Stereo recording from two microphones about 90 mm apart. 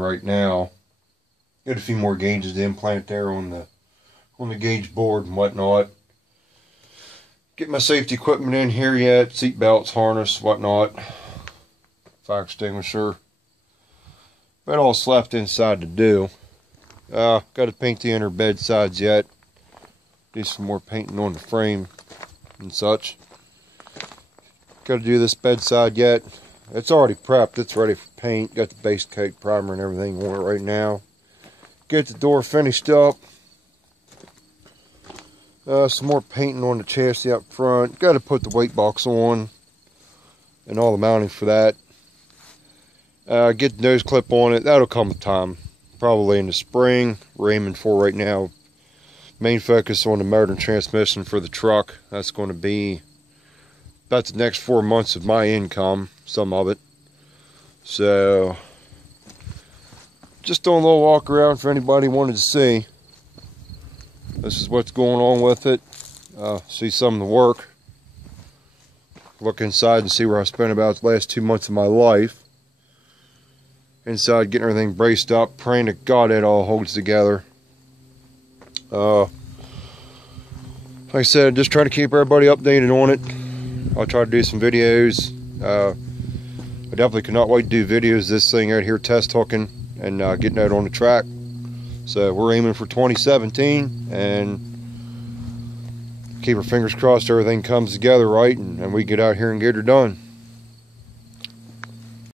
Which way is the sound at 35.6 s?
45° right (ahead or behind).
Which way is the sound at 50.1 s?
20° right (ahead or behind).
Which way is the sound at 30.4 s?
35° right (ahead or behind).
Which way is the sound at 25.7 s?
20° right (ahead or behind).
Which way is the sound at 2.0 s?
20° right (ahead or behind).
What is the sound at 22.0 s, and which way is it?
Walk, 35° left (ahead or behind).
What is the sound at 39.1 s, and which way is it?
Speech, 20° right (ahead or behind).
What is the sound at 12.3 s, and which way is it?
Speech, 15° right (ahead or behind).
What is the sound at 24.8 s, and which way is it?
Speech, 30° right (ahead or behind).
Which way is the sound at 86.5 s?
15° right (ahead or behind).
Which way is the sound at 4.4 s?
20° right (ahead or behind).